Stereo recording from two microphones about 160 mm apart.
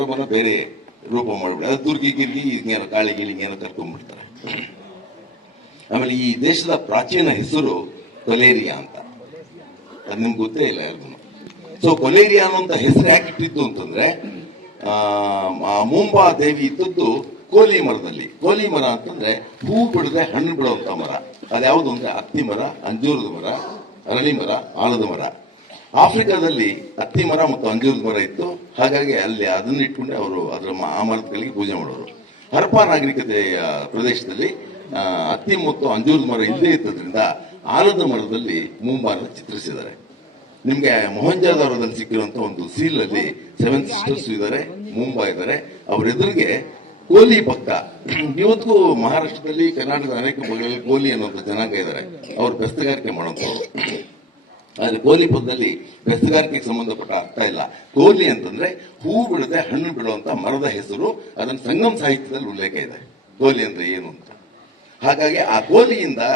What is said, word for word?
ಬೇರೆ ರೂಪ ಮಾಡಿಬಿಡ ದುರ್ಗಿ ಗಿರ್ಗಿ ಹಿಂಗೇನೋ ಗಾಳಿ ಗಿಳಿ ಹಿಂಗೇನೋ ಕರ್ಕೊಂಡ್ಬಿಡ್ತಾರೆ. ಆಮೇಲೆ ಈ ದೇಶದ ಪ್ರಾಚೀನ ಹೆಸರು ಕೊಲೇರಿಯಾ ಅಂತ, ಅದು ನಿಮ್ಗೆ ಗೊತ್ತೇ ಇಲ್ಲ ಯಾರಿಗೂ. ಸೊ ಕೊಲೇರಿಯಾ ಅನ್ನುವಂತ ಹೆಸರು ಯಾಕೆ ಇಟ್ಟಿತ್ತು ಅಂತಂದ್ರೆ, ಮುಂಬಾ ದೇವಿ ಇದ್ದದ್ದು ಕೋಲಿ ಮರದಲ್ಲಿ. ಕೋಲಿ ಮರ ಅಂತಂದ್ರೆ ಹೂ ಬಿಡದೆ ಹಣ್ಣು ಬಿಡುವಂತ ಮರ. ಅದ್ಯಾವುದು ಅಂದ್ರೆ ಹತ್ತಿ ಮರ, ಅಂಜೂರದ ಮರ, ಅರಳಿ ಮರ, ಆಲದ ಮರ. ಆಫ್ರಿಕಾದಲ್ಲಿ ಹತ್ತಿ ಮರ ಮತ್ತು ಅಂಜೂರದ ಮರ ಇತ್ತು. ಹಾಗಾಗಿ ಅಲ್ಲಿ ಅದನ್ನ ಇಟ್ಕೊಂಡೆ ಅವರು ಅದರ ಆ ಮರಗಳಿಗೆ ಪೂಜೆ ಮಾಡೋರು. ಹರಪ್ಪ ನಾಗರಿಕತೆಯ ಪ್ರದೇಶದಲ್ಲಿ ಹತ್ತಿ ಮತ್ತು ಅಂಜೂರದ ಮರ ಇಲ್ಲದೆ ಇದ್ದದ್ರಿಂದ ಆಲದ ಮರದಲ್ಲಿ ಮುಂಬಾನ ಚಿತ್ರಿಸಿದ್ದಾರೆ. ನಿಮ್ಗೆ ಮೊಹಂಜಾದಾರದಲ್ಲಿ ಸಿಕ್ಕಿರುವಂತ ಒಂದು ಸೀಲ್ ಅಲ್ಲಿ ಸೆವೆನ್ ಸಿಸ್ಟರ್ಸ್ ಇದ್ದಾರೆ, ಮುಂಬಾ ಇದ್ದಾರೆ. ಅವ್ರ ಎದುರಿಗೆ ಕೋಲಿ ಪಕ್ಕ ಇವತ್ತು ಮಹಾರಾಷ್ಟ್ರದಲ್ಲಿ ಕರ್ನಾಟಕದ ಅನೇಕ ಭಾಗಗಳಲ್ಲಿ ಕೋಲಿ ಅನ್ನುವಂಥ ಜನಾಂಗ ಇದ್ದಾರೆ. ಅವ್ರು ಬೆಸ್ತಗಾರಿಕೆ ಮಾಡುವಂಥವ್ರು. ಆದ್ರೆ ಕೋಲಿ ಪದದಲ್ಲಿ ಬೆಸ್ತಗಾರಿಕೆಗೆ ಸಂಬಂಧಪಟ್ಟ ಅರ್ಥ ಇಲ್ಲ. ಕೋಲಿ ಅಂತಂದ್ರೆ ಹೂ ಬಿಡದೆ ಹಣ್ಣು ಬಿಡುವಂತ ಮರದ ಹೆಸರು. ಅದನ್ನ ಸಂಗಮ್ ಸಾಹಿತ್ಯದಲ್ಲಿ ಉಲ್ಲೇಖ ಇದೆ, ಕೋಲಿ ಅಂದ್ರೆ ಏನು ಅಂತ. ಹಾಗಾಗಿ ಆ ಕೋಲಿಯಿಂದ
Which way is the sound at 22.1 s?
45° left (ahead or behind).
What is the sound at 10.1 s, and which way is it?
A man's voice, 45° left (ahead or behind).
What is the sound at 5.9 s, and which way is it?
A man's voice, 40° left (ahead or behind).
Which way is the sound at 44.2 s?
50° left (ahead or behind).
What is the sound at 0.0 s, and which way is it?
A man's voice, 40° left (ahead or behind).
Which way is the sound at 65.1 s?
50° left (ahead or behind).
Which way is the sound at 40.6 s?
45° left (ahead or behind).